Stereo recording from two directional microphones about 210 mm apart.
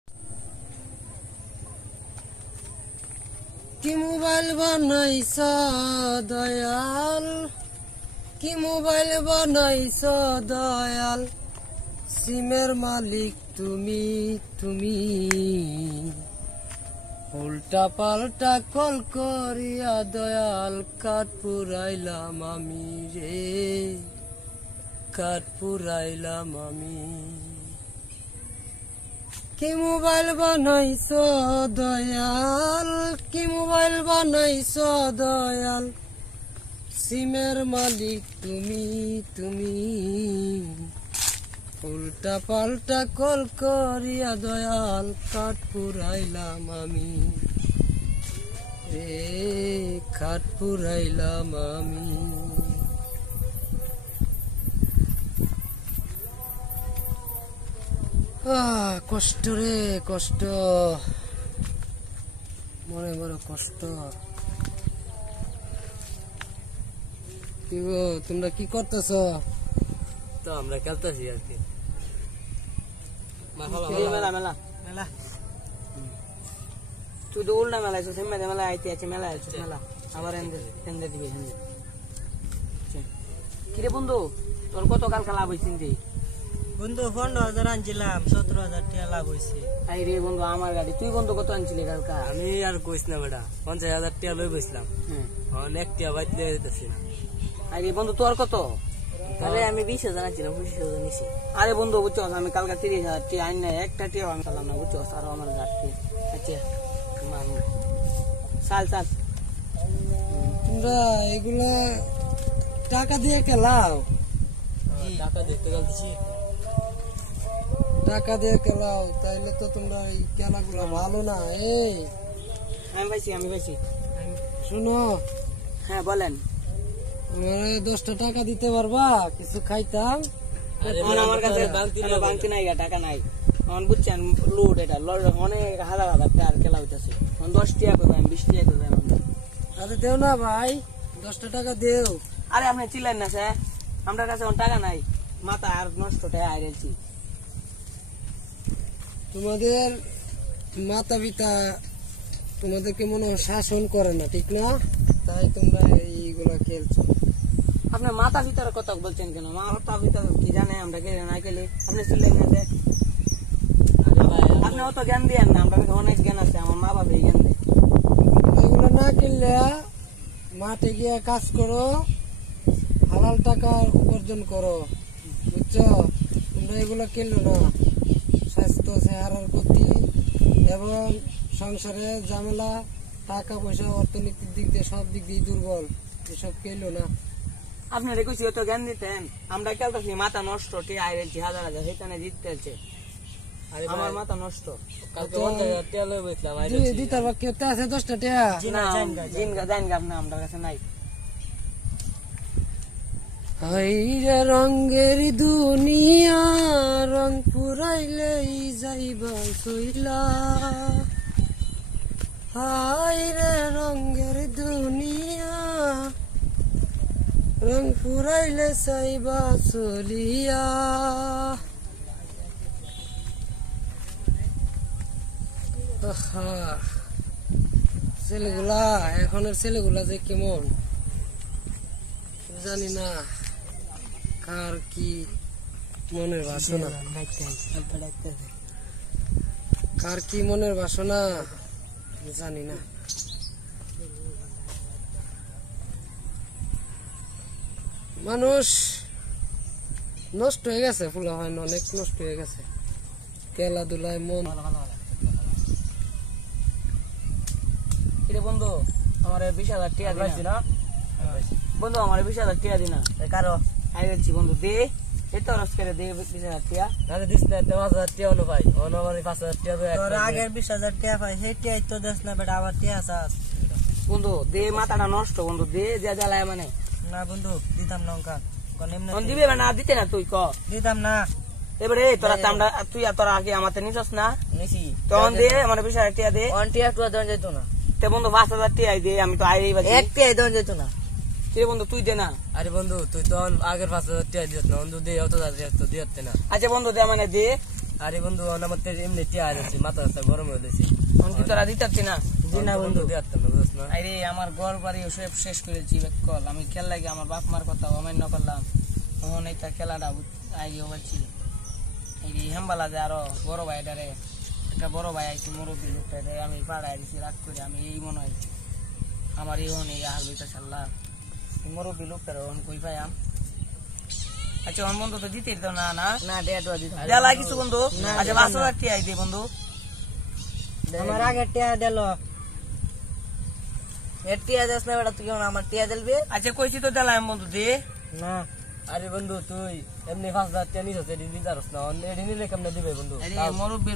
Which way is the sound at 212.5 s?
5° left (ahead or behind).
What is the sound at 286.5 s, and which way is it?
Speech, 10° left (ahead or behind).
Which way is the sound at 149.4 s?
35° left (ahead or behind).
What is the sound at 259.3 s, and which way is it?
Speech, centre (ahead or behind).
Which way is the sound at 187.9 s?
15° right (ahead or behind).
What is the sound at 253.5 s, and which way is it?
Speech, 5° left (ahead or behind).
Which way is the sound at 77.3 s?
10° right (ahead or behind).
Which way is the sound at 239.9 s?
Centre (ahead or behind).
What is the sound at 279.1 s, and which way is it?
A man's voice, 10° right (ahead or behind).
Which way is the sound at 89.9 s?
10° right (ahead or behind).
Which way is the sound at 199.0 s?
20° right (ahead or behind).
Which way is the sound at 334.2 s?
10° right (ahead or behind).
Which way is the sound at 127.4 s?
45° left (ahead or behind).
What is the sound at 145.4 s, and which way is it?
Speech, 20° right (ahead or behind).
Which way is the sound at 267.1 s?
10° right (ahead or behind).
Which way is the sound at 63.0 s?
5° right (ahead or behind).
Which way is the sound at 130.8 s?
30° right (ahead or behind).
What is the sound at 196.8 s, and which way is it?
Speech, 5° right (ahead or behind).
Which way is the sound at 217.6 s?
5° right (ahead or behind).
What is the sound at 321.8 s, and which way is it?
Speech, 10° right (ahead or behind).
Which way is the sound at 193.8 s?
10° right (ahead or behind).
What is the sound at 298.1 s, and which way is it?
Speech, 10° left (ahead or behind).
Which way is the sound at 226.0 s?
Centre (ahead or behind).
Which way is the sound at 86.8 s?
Centre (ahead or behind).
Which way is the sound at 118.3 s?
10° left (ahead or behind).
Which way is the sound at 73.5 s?
25° right (ahead or behind).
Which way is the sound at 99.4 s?
10° left (ahead or behind).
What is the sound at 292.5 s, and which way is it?
Speech, centre (ahead or behind).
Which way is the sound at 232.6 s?
Centre (ahead or behind).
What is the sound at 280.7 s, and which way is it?
Speech, 5° left (ahead or behind).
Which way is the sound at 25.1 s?
Centre (ahead or behind).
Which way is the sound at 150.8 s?
55° left (ahead or behind).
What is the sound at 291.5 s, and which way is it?
A man's voice, 15° right (ahead or behind).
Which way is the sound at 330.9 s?
5° left (ahead or behind).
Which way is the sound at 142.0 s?
5° right (ahead or behind).